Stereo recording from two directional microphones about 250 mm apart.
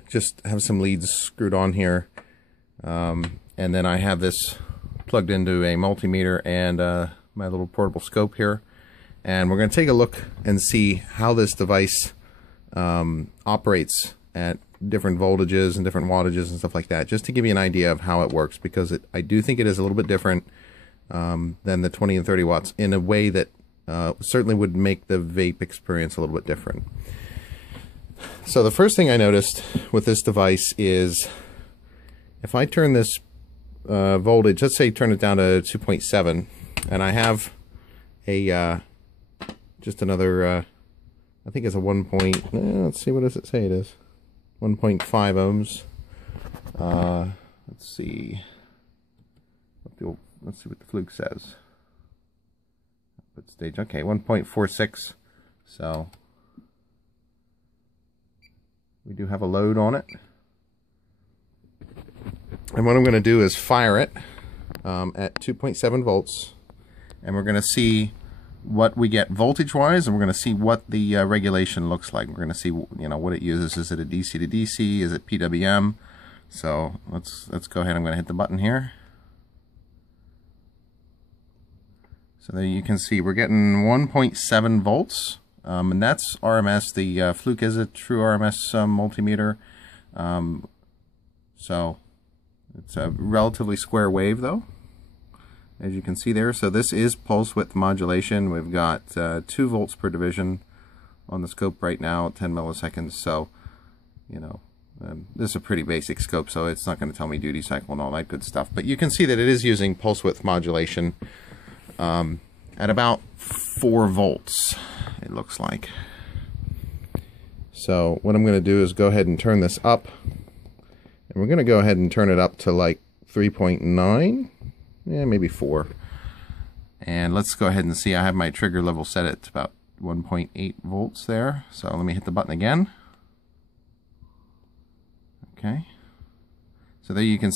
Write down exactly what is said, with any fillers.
just have some leads screwed on here. Um, and then I have this plugged into a multimeter and uh, my little portable scope here. And we're going to take a look and see how this device um, operates at different voltages and different wattages and stuff like that, just to give you an idea of how it works, because it, I do think it is a little bit different um, than the twenty and thirty watts in a way that uh, certainly would make the vape experience a little bit different. So the first thing I noticed with this device is if I turn this uh, voltage, let's say turn it down to two point seven, and I have a uh, just another uh, I think it's a one point, eh, let's see, what does it say it is? one point five ohms. Uh, let's see. Let's see what the Fluke says. Output stage. Okay, one point four six. So we do have a load on it. And what I'm going to do is fire it um, at two point seven volts, and we're going to see what we get voltage-wise, and we're going to see what the uh, regulation looks like. We're going to see, you know, what it uses. Is it a D C to D C? Is it P W M? So let's let's go ahead. I'm going to hit the button here. So there you can see we're getting one point seven volts, um, and that's R M S. The uh, Fluke is a true R M S um, multimeter. Um, so it's a relatively square wave, though, as you can see there. So this is pulse width modulation. We've got uh, two volts per division on the scope right now, ten milliseconds. So, you know, um, this is a pretty basic scope, so it's not going to tell me duty cycle and all that good stuff. But you can see that it is using pulse width modulation um, at about four volts, it looks like. So what I'm going to do is go ahead and turn this up. And we're going to go ahead and turn it up to like three point nine. Yeah, maybe four. And let's go ahead and see. I have my trigger level set at about one point eight volts there. So let me hit the button again. Okay. So there you can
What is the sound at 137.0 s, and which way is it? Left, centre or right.
Speech, centre.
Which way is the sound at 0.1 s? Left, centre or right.
Centre.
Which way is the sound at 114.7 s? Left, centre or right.
Centre.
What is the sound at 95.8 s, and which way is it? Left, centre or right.
Speech, centre.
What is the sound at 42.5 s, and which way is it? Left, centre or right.
Speech, left.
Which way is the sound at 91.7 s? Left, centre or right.
Centre.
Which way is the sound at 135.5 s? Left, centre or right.
Centre.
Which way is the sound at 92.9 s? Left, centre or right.
Centre.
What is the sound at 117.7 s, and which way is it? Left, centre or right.
Speech, centre.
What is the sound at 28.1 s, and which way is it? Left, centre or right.
Speech, centre.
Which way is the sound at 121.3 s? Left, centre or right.
Centre.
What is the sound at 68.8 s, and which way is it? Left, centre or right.
Speech, centre.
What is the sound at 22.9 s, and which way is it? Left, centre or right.
Speech, centre.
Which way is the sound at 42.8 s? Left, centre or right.
Centre.